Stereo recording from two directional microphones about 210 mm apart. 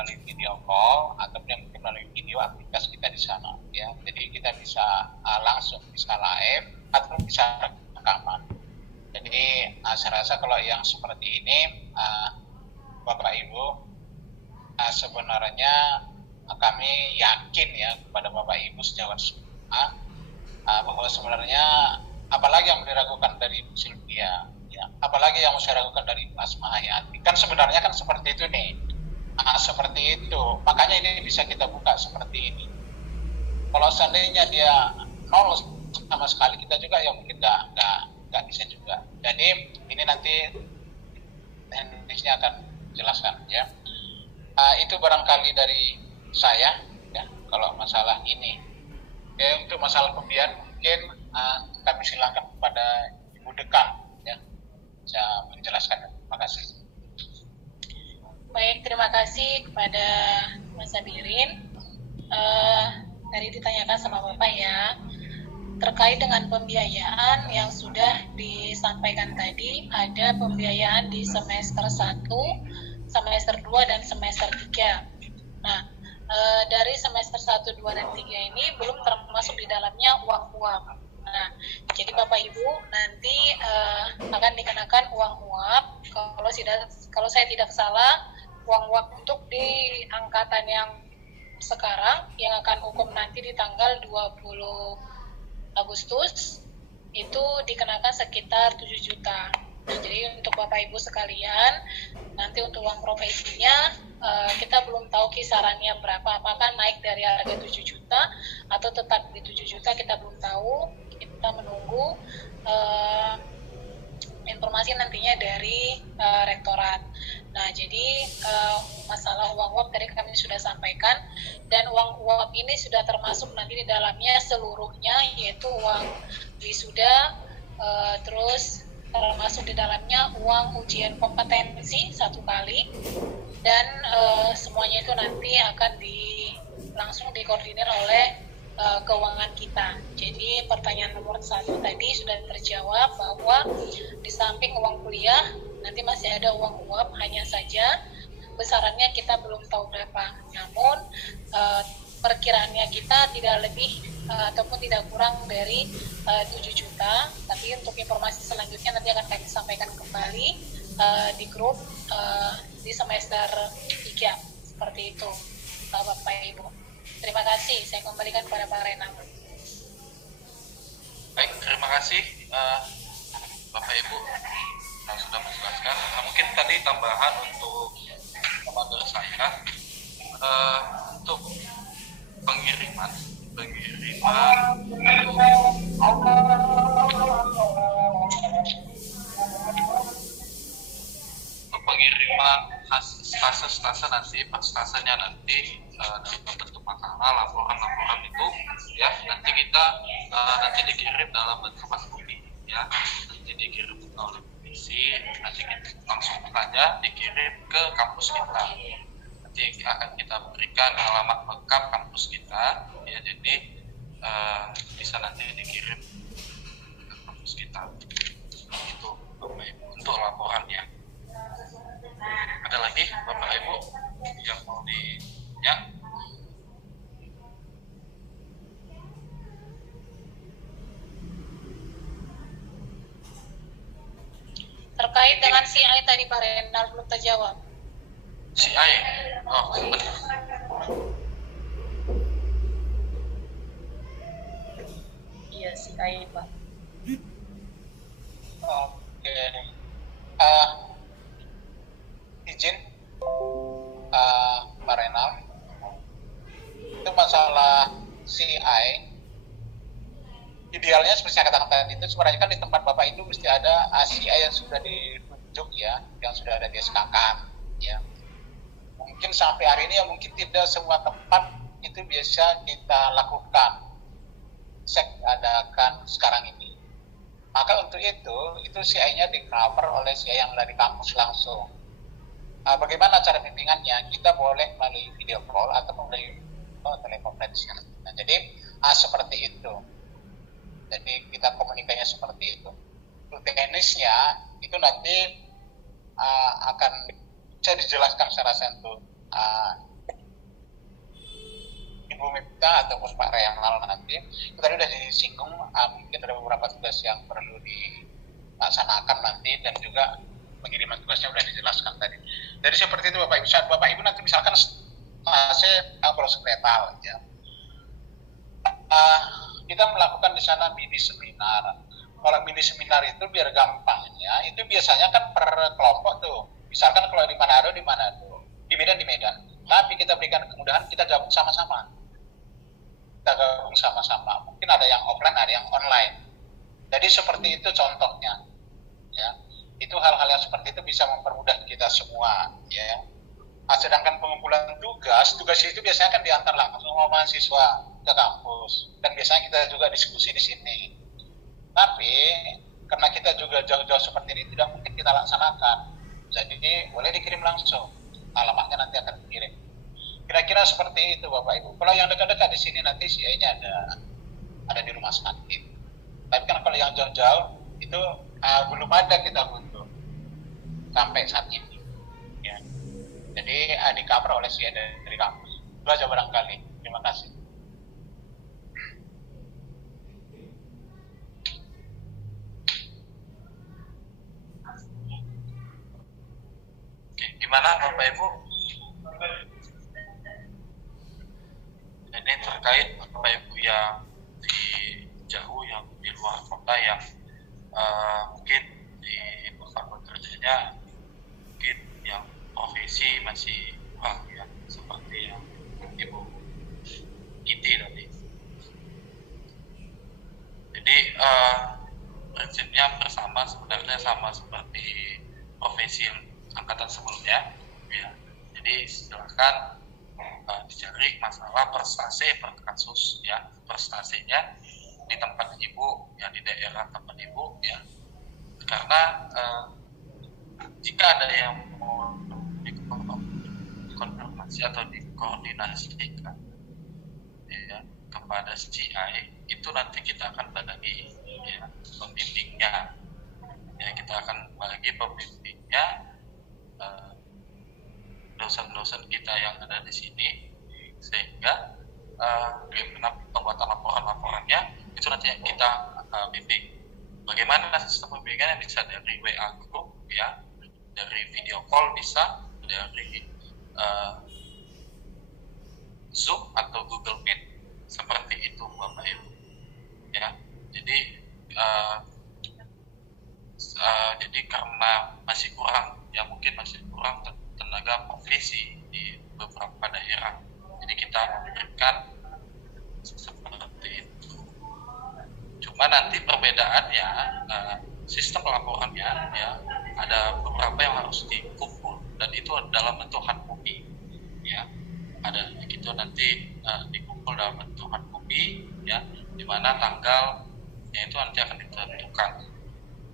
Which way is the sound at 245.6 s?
55° right (ahead or behind).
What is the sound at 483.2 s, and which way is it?
Typing, 50° right (ahead or behind).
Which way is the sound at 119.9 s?
55° right (ahead or behind).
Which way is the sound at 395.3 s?
55° right (ahead or behind).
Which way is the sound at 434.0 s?
55° right (ahead or behind).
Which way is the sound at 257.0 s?
50° right (ahead or behind).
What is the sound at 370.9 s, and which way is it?
A man's voice, 55° right (ahead or behind).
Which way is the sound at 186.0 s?
55° right (ahead or behind).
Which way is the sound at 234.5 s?
55° right (ahead or behind).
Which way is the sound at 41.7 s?
55° right (ahead or behind).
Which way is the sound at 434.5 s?
55° right (ahead or behind).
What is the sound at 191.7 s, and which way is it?
Speech, 55° right (ahead or behind).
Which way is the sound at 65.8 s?
50° right (ahead or behind).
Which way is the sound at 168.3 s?
55° right (ahead or behind).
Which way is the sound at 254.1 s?
55° right (ahead or behind).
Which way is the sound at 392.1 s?
55° right (ahead or behind).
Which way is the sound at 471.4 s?
55° right (ahead or behind).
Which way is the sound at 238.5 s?
50° right (ahead or behind).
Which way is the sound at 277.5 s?
55° right (ahead or behind).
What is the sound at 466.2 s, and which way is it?
Speech, 55° right (ahead or behind).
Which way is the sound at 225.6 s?
55° right (ahead or behind).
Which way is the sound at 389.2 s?
55° right (ahead or behind).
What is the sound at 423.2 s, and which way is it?
A man's voice, 55° right (ahead or behind).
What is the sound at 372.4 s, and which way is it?
Music, 55° right (ahead or behind).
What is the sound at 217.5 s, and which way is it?
Coin, 55° right (ahead or behind).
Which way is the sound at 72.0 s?
55° right (ahead or behind).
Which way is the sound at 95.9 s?
50° right (ahead or behind).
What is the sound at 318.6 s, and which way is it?
A man's voice, 50° right (ahead or behind).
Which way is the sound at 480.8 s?
55° right (ahead or behind).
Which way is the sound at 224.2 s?
50° right (ahead or behind).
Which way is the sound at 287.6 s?
55° right (ahead or behind).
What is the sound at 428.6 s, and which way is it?
Speech, 55° right (ahead or behind).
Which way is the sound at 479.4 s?
55° right (ahead or behind).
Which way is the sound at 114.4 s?
50° right (ahead or behind).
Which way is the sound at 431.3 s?
50° right (ahead or behind).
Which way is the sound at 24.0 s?
55° right (ahead or behind).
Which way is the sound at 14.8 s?
50° right (ahead or behind).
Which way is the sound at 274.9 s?
55° right (ahead or behind).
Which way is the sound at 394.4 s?
55° right (ahead or behind).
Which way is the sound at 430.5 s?
55° right (ahead or behind).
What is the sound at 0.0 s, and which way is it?
A man's voice, 50° right (ahead or behind).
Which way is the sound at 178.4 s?
55° right (ahead or behind).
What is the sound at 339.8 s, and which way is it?
A man's voice, 55° right (ahead or behind).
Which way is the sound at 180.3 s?
55° right (ahead or behind).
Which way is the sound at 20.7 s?
55° right (ahead or behind).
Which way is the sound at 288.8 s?
50° right (ahead or behind).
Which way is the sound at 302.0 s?
55° right (ahead or behind).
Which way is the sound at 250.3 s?
50° right (ahead or behind).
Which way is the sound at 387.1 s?
55° right (ahead or behind).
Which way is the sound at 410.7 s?
55° right (ahead or behind).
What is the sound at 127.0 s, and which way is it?
A woman's voice, 55° right (ahead or behind).